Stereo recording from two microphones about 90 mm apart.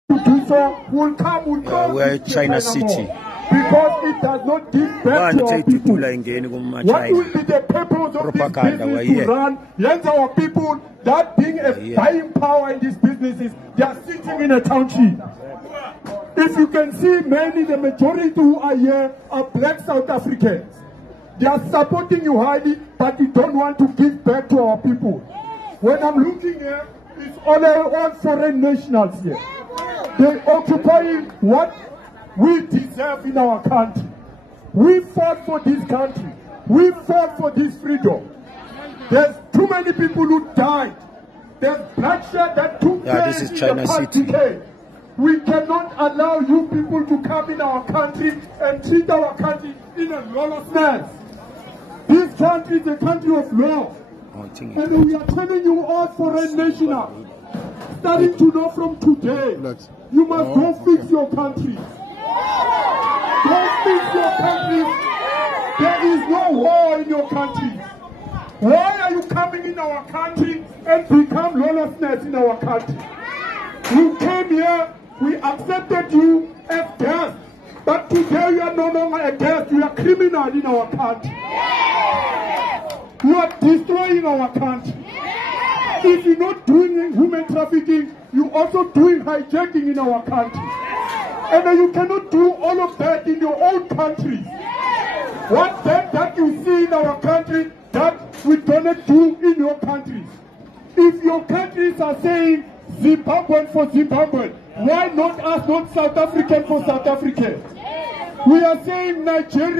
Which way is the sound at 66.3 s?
60° right (ahead or behind).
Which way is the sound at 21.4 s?
40° right (ahead or behind).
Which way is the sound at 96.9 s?
Centre (ahead or behind).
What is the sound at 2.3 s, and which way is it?
A man's voice, 5° right (ahead or behind).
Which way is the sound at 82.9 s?
60° right (ahead or behind).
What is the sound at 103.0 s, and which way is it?
A man's voice, 60° right (ahead or behind).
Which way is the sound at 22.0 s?
55° right (ahead or behind).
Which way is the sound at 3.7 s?
45° right (ahead or behind).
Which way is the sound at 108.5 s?
65° right (ahead or behind).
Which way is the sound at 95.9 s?
15° left (ahead or behind).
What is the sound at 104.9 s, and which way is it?
Speech, 90° right.